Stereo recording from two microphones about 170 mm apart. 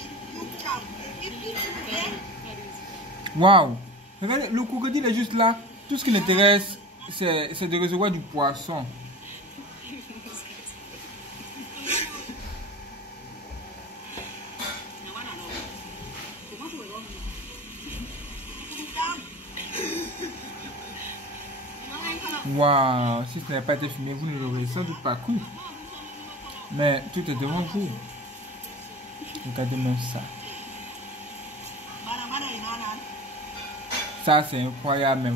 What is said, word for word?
Waouh! Regardez, le crocodile est juste là. Tout ce qui l'intéresse, c'est de recevoir du poisson. Waouh! Si ce n'avait pas été filmé, vous ne l'aurez sans doute pas cru. Mais tout est devant vous. Regardez-moi ça. Ça, c'est incroyable même.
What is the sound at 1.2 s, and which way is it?
Speech, 35° left (ahead or behind).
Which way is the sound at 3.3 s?
30° right (ahead or behind).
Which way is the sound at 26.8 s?
30° right (ahead or behind).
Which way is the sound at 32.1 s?
35° left (ahead or behind).